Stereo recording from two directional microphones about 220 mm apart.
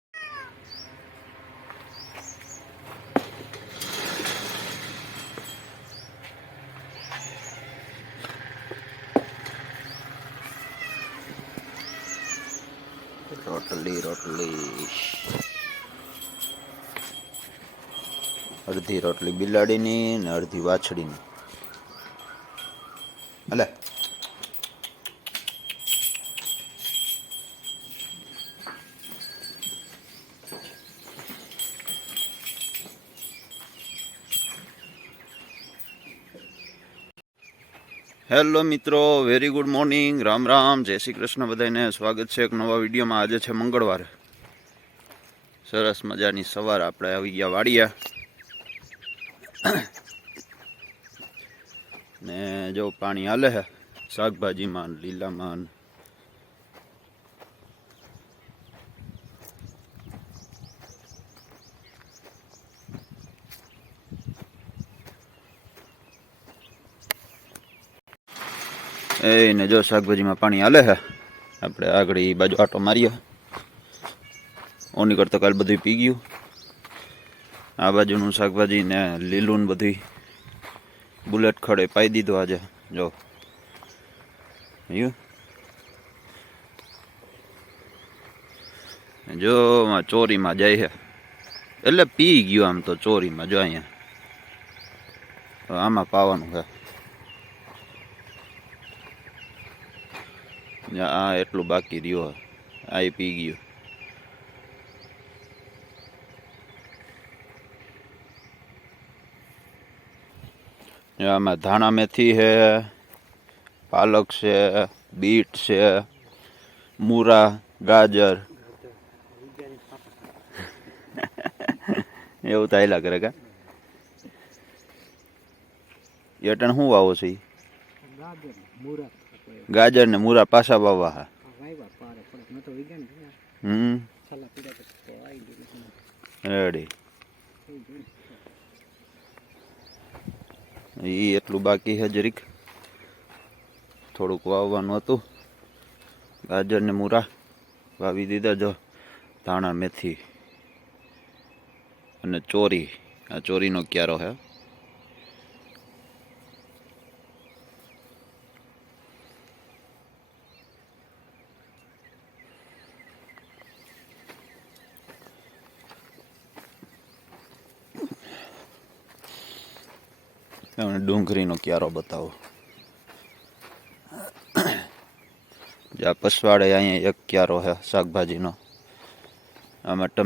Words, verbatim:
રોટલી રોટલી અડધી રોટલી બિલાડીની ને અડધી વાછડીની. અલે હેલો મિત્રો, very good morning, Ram Ram, જય શ્રી કૃષ્ણ બધાને. સ્વાગત છે એક નવા વિડીયોમાં. આજે છે મંગળવાર. સરસ મજાની સવાર આપણે આવી ગયા વાડિયા ને જો પાણી હાલે છે શાકભાજીમાં, લીલામાં. એને જો શાકભાજીમાં પાણી હાલે છે. આપણે આગળ એ બાજુ આટો મારીએ. ઓની કરતા કાલ બધું પી ગયું. આ બાજુનું શાકભાજી ને લીલું બધું બુલેટ ખડે પાઈ દીધું આજે. જો જો ચોરીમાં જાય છે એટલે પી ગયું. આમ તો ચોરીમાં જો અહીંયા આમાં પાવાનું છે. આ એટલું બાકી રહ્યો, આ પી ગયું. આમાં ધાણા મેથી છે, પાલક છે, બીટ છે, મૂરા, ગાજર એવું થાયલા કરે કા. એટણ શું વાવો છે? ગાજર ને મૂરા પાછા વાવવા. હા હમ રેડી. એ એટલું બાકી છે, જરીક થોડુંક વાવવાનું હતું. ગાજર ને મૂરા વાવી દીધા. જો ધાણા મેથી અને ચોરી. આ ચોરીનો ક્યારો હે. ડુંગળીનો ક્યારો બતાવો. જ્યાં પસવાડે અહીંયા એક ક્યારો છે શાકભાજીનો. આમાં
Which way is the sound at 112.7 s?
10° left (ahead or behind).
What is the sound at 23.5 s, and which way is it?
Speech, 15° left (ahead or behind).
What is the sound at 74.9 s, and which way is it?
Speech, 15° left (ahead or behind).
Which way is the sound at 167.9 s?
10° left (ahead or behind).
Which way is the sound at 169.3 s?
10° left (ahead or behind).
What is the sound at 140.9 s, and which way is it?
Speech, 10° left (ahead or behind).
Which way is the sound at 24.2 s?
10° left (ahead or behind).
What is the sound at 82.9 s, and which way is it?
Speech, 5° left (ahead or behind).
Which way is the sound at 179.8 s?
10° left (ahead or behind).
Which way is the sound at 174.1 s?
15° left (ahead or behind).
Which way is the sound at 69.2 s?
10° left (ahead or behind).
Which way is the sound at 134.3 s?
50° left (ahead or behind).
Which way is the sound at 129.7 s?
10° left (ahead or behind).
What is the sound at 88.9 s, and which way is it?
Insect, 5° left (ahead or behind).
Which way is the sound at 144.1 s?
15° left (ahead or behind).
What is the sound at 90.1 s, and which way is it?
Speech, 5° left (ahead or behind).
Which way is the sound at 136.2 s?
10° left (ahead or behind).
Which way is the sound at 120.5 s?
10° left (ahead or behind).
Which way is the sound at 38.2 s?
Centre (ahead or behind).